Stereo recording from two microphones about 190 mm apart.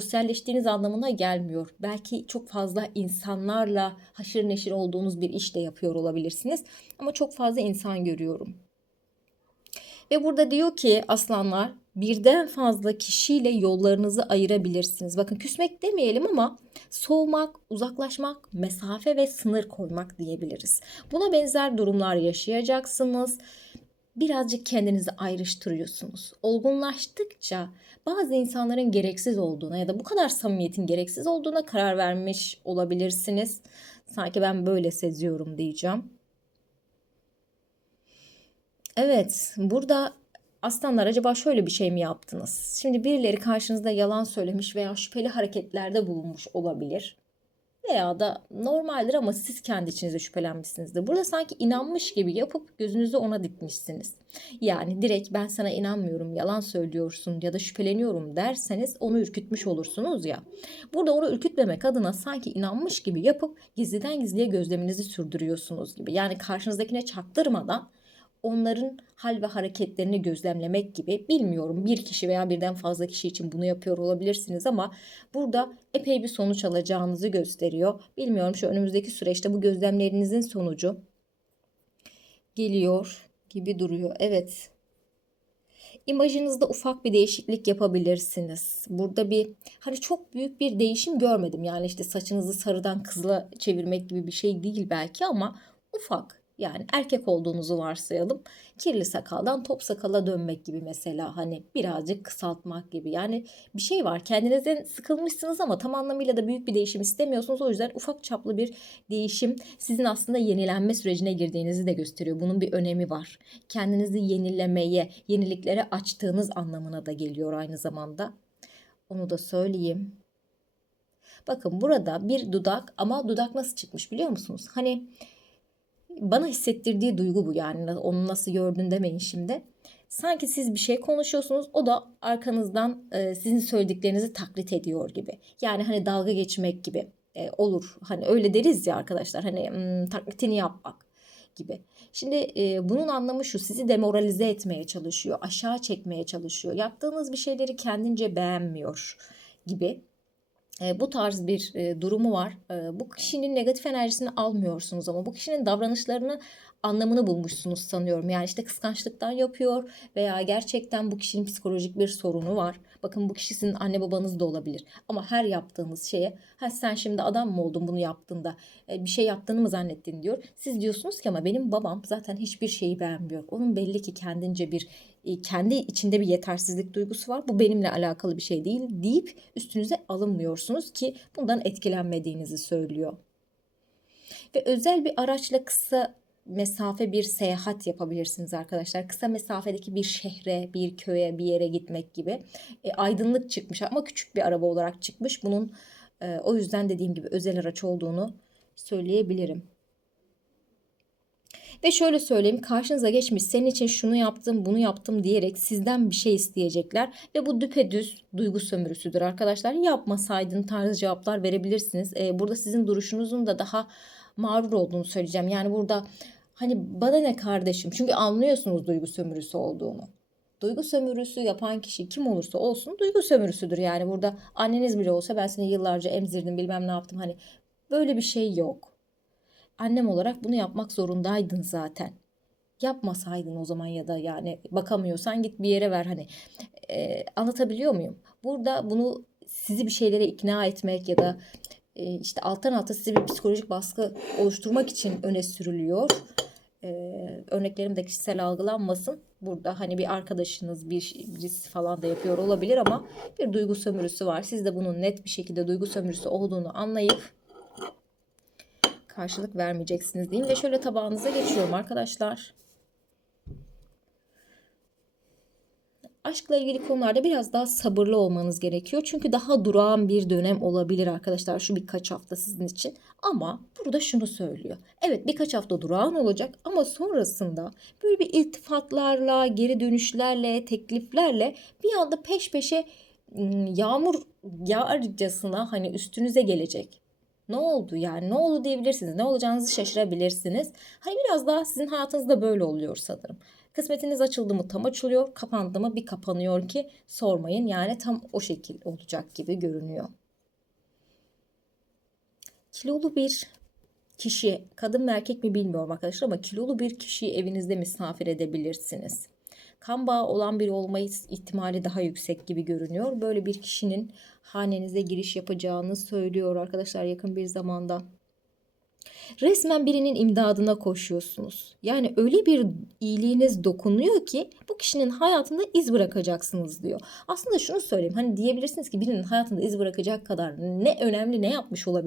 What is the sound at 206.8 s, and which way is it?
Speech, 5° right (ahead or behind).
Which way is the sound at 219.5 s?
10° right (ahead or behind).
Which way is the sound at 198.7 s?
40° right (ahead or behind).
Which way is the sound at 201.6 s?
35° right (ahead or behind).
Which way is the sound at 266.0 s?
20° right (ahead or behind).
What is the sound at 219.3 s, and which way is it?
A woman's voice, 30° right (ahead or behind).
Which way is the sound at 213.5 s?
5° right (ahead or behind).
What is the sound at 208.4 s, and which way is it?
Speech, 5° right (ahead or behind).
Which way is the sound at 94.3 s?
25° right (ahead or behind).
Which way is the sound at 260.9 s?
10° right (ahead or behind).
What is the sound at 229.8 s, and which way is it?
A woman's voice, 10° right (ahead or behind).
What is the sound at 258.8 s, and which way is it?
Speech, centre (ahead or behind).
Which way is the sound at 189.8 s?
5° right (ahead or behind).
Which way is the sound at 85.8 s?
40° right (ahead or behind).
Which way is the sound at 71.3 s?
5° right (ahead or behind).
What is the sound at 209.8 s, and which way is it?
Speech, 15° right (ahead or behind).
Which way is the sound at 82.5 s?
25° right (ahead or behind).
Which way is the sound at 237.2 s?
10° right (ahead or behind).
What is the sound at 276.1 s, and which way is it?
A woman's voice, 25° right (ahead or behind).